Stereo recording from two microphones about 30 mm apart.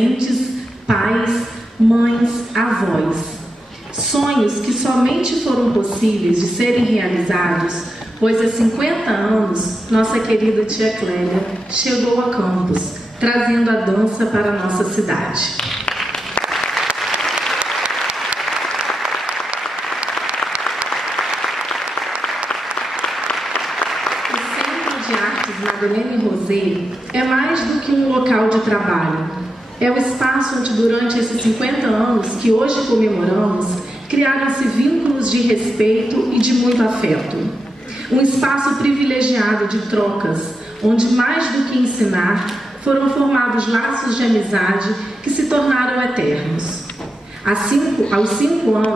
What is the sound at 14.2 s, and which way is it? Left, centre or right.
A woman's voice, centre.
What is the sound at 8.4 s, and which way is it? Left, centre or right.
A woman's voice, centre.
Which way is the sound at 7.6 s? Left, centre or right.
Right.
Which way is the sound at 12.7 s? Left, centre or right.
Right.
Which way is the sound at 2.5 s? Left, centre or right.
Centre.